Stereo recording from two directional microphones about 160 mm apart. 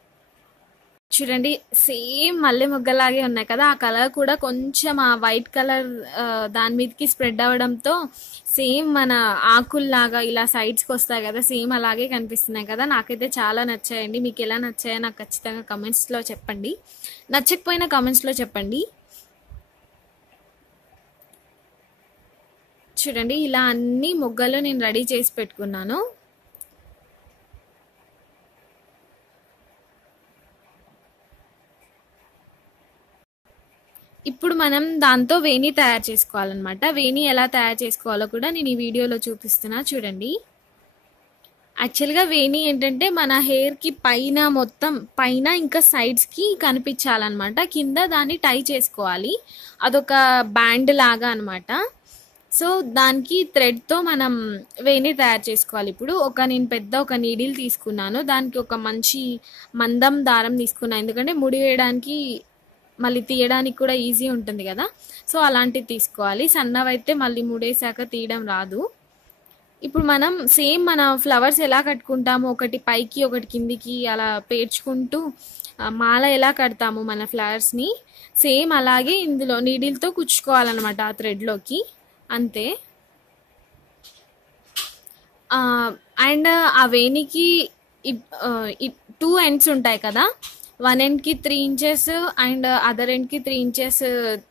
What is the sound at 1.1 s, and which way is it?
Speech, 15° left (ahead or behind).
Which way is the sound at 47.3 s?
15° left (ahead or behind).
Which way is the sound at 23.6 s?
15° left (ahead or behind).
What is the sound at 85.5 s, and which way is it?
A woman's voice, 15° left (ahead or behind).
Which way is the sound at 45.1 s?
5° left (ahead or behind).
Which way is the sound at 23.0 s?
15° left (ahead or behind).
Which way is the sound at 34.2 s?
15° left (ahead or behind).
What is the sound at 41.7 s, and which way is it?
A woman's voice, 15° left (ahead or behind).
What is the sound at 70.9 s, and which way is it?
A woman's voice, 15° left (ahead or behind).